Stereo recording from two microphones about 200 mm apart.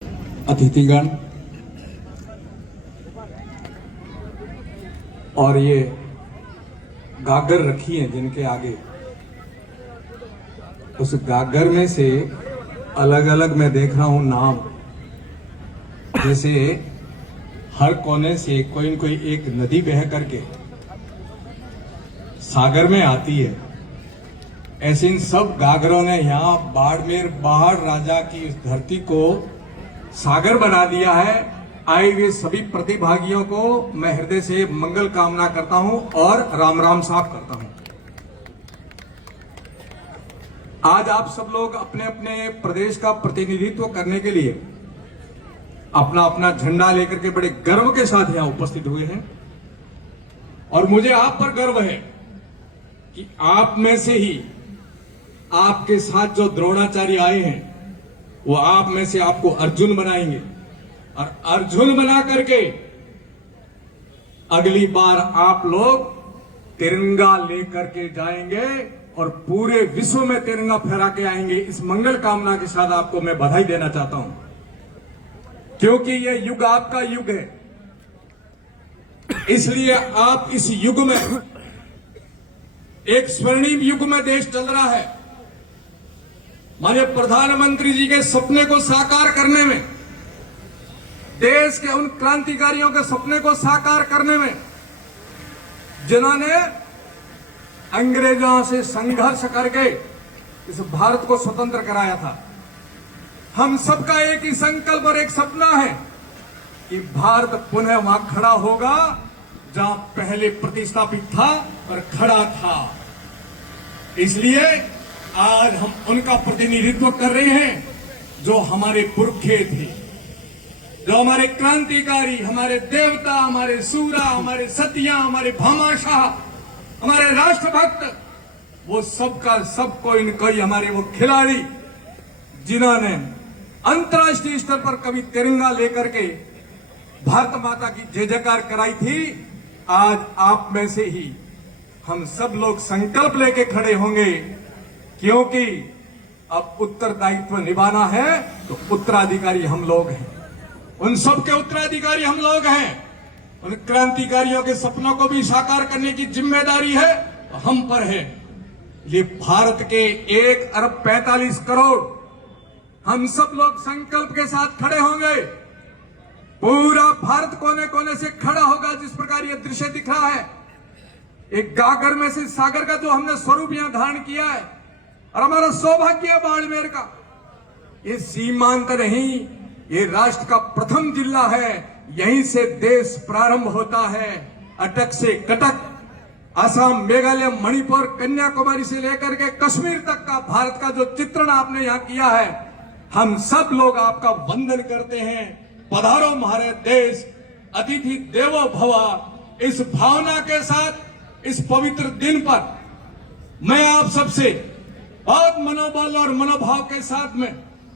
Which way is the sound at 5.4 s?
50° left (ahead or behind).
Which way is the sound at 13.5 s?
35° left (ahead or behind).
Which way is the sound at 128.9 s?
40° left (ahead or behind).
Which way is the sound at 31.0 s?
30° left (ahead or behind).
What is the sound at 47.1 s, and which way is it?
A man's voice, 35° left (ahead or behind).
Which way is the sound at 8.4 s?
35° left (ahead or behind).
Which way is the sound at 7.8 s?
55° left (ahead or behind).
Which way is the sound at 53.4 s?
35° left (ahead or behind).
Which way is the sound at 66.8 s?
15° left (ahead or behind).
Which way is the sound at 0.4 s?
30° left (ahead or behind).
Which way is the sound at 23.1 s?
35° left (ahead or behind).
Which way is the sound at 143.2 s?
60° left (ahead or behind).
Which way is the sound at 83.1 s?
40° left (ahead or behind).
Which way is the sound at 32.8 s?
60° left (ahead or behind).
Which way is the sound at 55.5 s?
35° left (ahead or behind).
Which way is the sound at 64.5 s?
35° left (ahead or behind).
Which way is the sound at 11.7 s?
55° left (ahead or behind).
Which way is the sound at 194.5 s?
35° left (ahead or behind).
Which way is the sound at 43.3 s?
60° left (ahead or behind).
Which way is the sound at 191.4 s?
15° left (ahead or behind).